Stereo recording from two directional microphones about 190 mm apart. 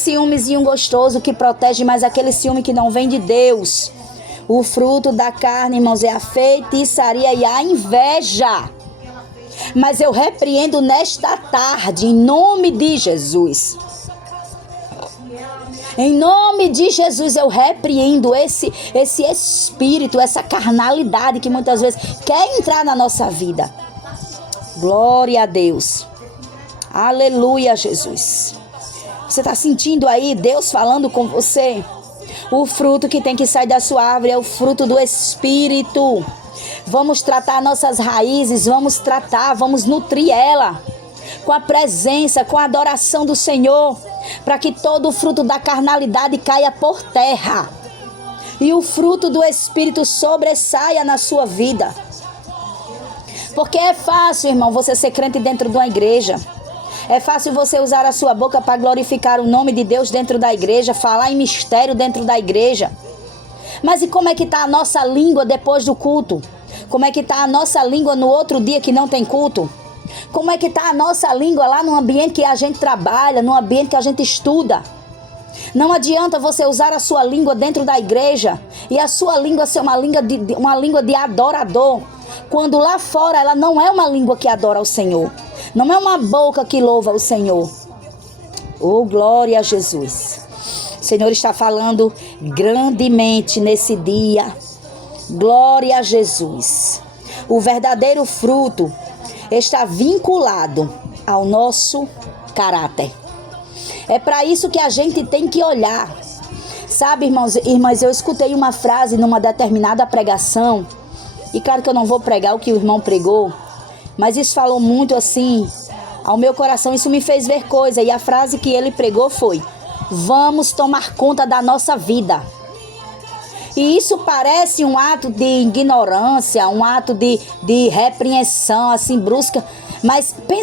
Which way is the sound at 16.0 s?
25° left (ahead or behind).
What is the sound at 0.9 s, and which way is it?
A woman's voice, 20° left (ahead or behind).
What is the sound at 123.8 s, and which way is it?
Music, 25° left (ahead or behind).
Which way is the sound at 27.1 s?
30° left (ahead or behind).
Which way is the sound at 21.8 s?
20° left (ahead or behind).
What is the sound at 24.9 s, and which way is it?
Speech, 30° left (ahead or behind).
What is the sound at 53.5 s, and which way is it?
A woman's voice, 25° left (ahead or behind).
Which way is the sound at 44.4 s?
25° left (ahead or behind).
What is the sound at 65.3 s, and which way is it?
A woman's voice, 20° left (ahead or behind).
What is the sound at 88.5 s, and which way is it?
A woman's voice, 30° left (ahead or behind).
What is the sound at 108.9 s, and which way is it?
Music, 25° left (ahead or behind).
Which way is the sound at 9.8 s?
25° left (ahead or behind).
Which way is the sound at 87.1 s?
25° left (ahead or behind).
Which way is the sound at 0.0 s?
50° left (ahead or behind).